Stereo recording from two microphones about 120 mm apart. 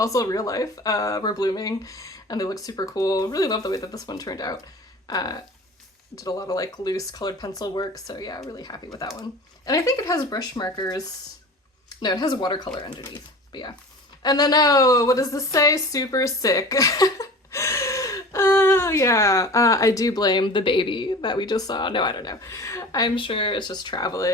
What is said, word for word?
Also real life uh, were blooming and they look super cool. Really love the way that this one turned out. Uh, did a lot of like loose colored pencil work, so yeah, really happy with that one. And I think it has brush markers. No, it has a watercolor underneath, but yeah. And then, oh, what does this say? Super sick. Oh, uh, yeah. Uh, I do blame the baby that we just saw. No, I don't know. I'm sure it's just traveling.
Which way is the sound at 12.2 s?
35° left (ahead or behind).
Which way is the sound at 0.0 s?
30° left (ahead or behind).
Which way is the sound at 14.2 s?
35° left (ahead or behind).